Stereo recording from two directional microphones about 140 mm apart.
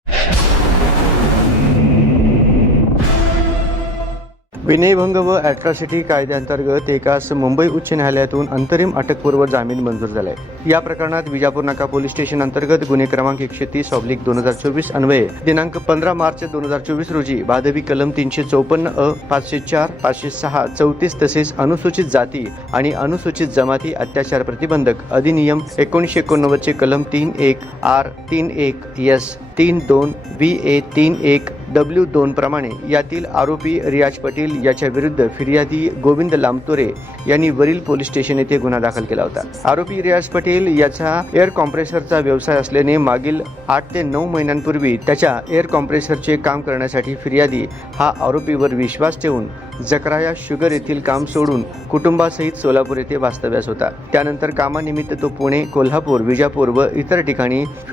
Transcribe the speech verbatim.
विनयभंग व ॲट्रॉसिटी कायद्याअंतर्गत एकास मुंबई उच्च न्यायालयातून अंतरिम अटकपूर्व जामीन मंजूर झालाय। या प्रकरणात विजापूर नाका पोलीस स्टेशन अंतर्गत गुन्हे क्रमांक एकशे तीस ऑब्लिक दोन हजार चोवीस अन्वये दिनांक पंधरा मार्च दोन हजार चोवीस रोजी भादवी कलम तीनशे चौपन्न अ पाचशे चार पाचशे सहा चौतीस तसेच अनुसूचित जाती आणि अनुसूचित जमाती अत्याचार प्रतिबंधक अधिनियम एकोणीसशे एकोणनव्वद चे कलम तीन एक आर तीन एक एस तीन दोन व्ही ए तीन एक डब्ल्यू दोन प्रमाणे यातील आरोपी रियाज पटेल याच्या विरुद्ध फिर्यादी गोविंद लामतोरे यांनी वरील पोलीस स्टेशन येथे गुन्हा दाखल केला होता। आरोपी रियाज पटेल याचा एअर कॉम्प्रेसरचा व्यवसाय असल्याने मागील आठ ते नऊ महिन्यांपूर्वी त्याच्या एअर कॉम्प्रेसरचे काम करण्यासाठी फिर्यादी हा आरोपीवर विश्वास ठेवून जकराया शुगर येथील काम सोडून कुटुंबासहित सोलापूर येथे वास्तव्यास होता। त्यानंतर कामानिमित्त तो पुणे, कोल्हापूर, विजापूर व इतर ठिकाणी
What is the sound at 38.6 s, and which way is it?
Speech, 15° right (ahead or behind).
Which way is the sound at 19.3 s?
10° right (ahead or behind).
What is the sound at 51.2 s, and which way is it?
Speech, 25° right (ahead or behind).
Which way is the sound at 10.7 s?
15° right (ahead or behind).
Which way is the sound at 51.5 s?
10° right (ahead or behind).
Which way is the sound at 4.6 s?
20° right (ahead or behind).